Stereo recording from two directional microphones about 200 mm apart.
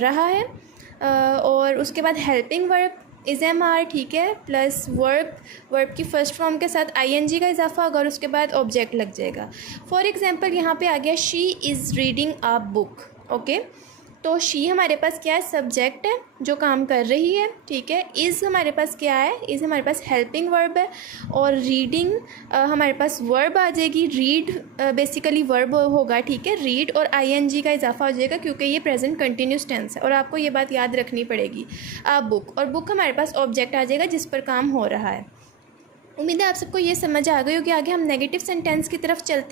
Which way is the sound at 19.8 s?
45° right (ahead or behind).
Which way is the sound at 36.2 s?
45° right (ahead or behind).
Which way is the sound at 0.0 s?
45° right (ahead or behind).